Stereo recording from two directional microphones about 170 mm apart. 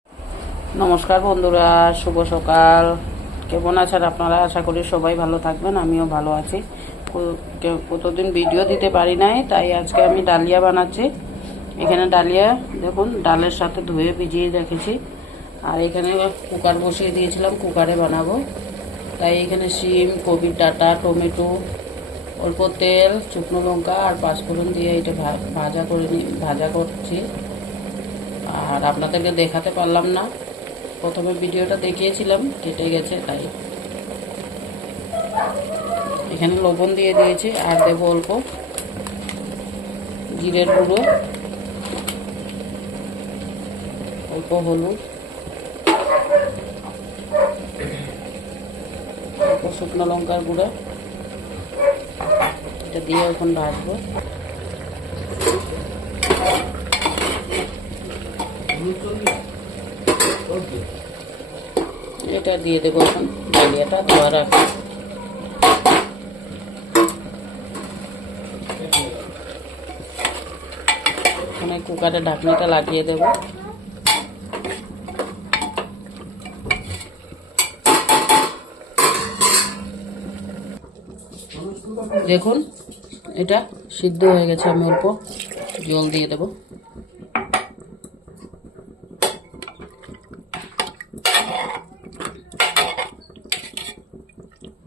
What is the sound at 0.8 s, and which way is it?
A man's voice, 15° left (ahead or behind).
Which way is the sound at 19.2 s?
40° left (ahead or behind).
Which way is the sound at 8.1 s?
10° left (ahead or behind).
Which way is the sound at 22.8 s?
40° left (ahead or behind).